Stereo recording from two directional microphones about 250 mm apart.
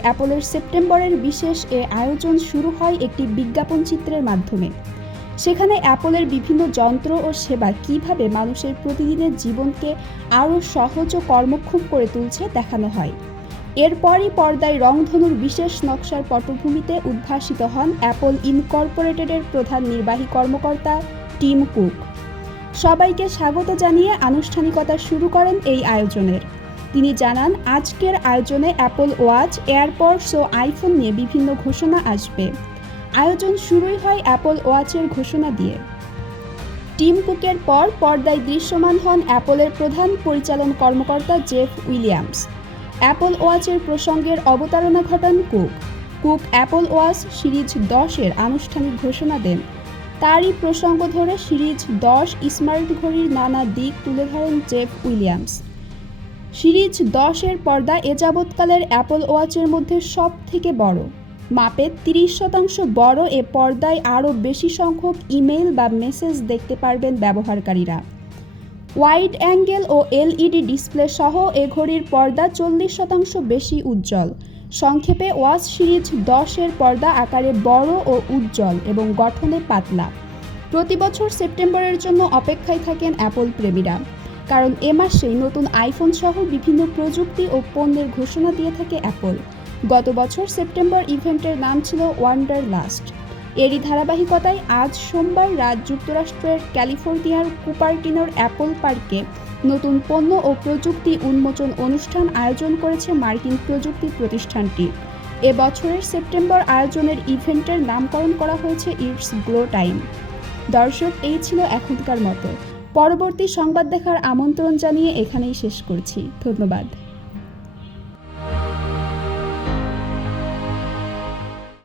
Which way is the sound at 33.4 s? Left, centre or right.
Right.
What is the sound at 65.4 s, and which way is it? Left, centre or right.
A woman's voice, right.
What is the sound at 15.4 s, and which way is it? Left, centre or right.
A woman's voice, right.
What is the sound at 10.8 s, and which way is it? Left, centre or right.
Speech, right.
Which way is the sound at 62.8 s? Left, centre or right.
Right.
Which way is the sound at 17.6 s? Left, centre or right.
Right.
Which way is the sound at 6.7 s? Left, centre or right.
Centre.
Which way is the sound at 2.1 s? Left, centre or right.
Right.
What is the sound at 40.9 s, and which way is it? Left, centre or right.
Speech, right.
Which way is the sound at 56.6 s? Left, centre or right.
Right.